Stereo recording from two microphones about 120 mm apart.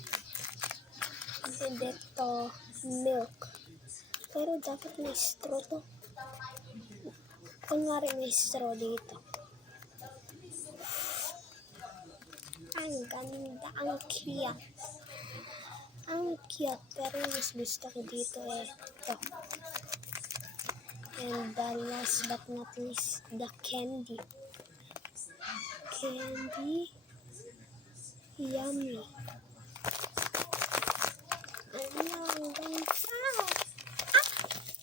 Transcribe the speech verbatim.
Hindi to milk. Pero dapat may straw to. Kunwari may straw dito. Ang ganda, ang cute. Ang cute, pero mas gusto ko dito eh. Ito. And the last but not least, the candy. Candy. Yummy. Ano, ang ganda.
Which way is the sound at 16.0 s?
40° right (ahead or behind).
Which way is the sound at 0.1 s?
30° right (ahead or behind).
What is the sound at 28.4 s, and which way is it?
Speech, 40° right (ahead or behind).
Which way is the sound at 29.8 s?
30° right (ahead or behind).